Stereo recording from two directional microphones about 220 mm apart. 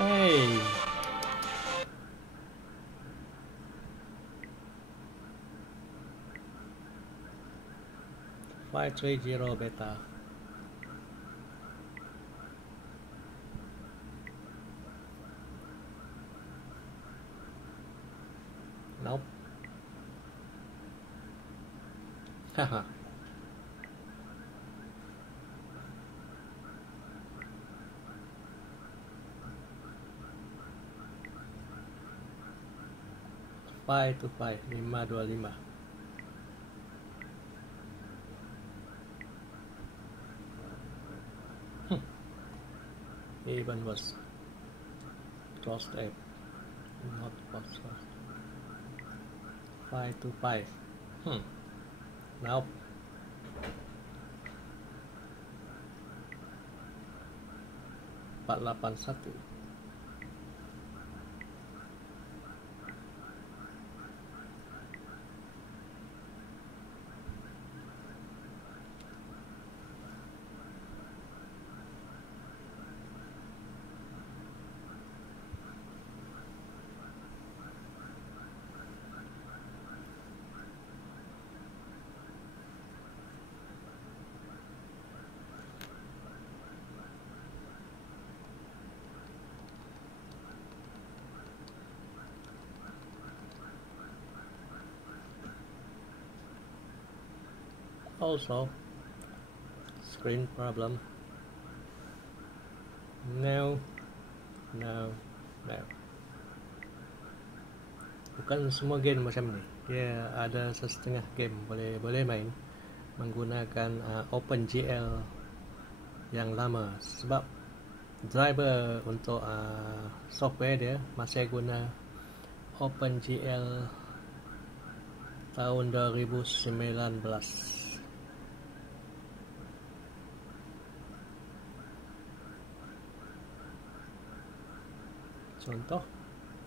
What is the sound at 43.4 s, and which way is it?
Speech, 20° right (ahead or behind).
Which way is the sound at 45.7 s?
25° right (ahead or behind).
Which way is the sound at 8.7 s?
25° right (ahead or behind).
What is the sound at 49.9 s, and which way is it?
A man's voice, 20° right (ahead or behind).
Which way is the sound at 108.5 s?
20° right (ahead or behind).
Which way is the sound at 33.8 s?
20° right (ahead or behind).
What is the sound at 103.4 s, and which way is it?
Speech, 20° right (ahead or behind).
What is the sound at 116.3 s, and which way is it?
A man's voice, 15° right (ahead or behind).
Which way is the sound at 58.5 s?
20° right (ahead or behind).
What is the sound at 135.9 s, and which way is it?
Speech, 25° right (ahead or behind).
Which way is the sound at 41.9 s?
20° right (ahead or behind).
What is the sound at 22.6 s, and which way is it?
Speech, 20° right (ahead or behind).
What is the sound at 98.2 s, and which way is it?
Speech, 20° right (ahead or behind).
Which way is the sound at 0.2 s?
25° right (ahead or behind).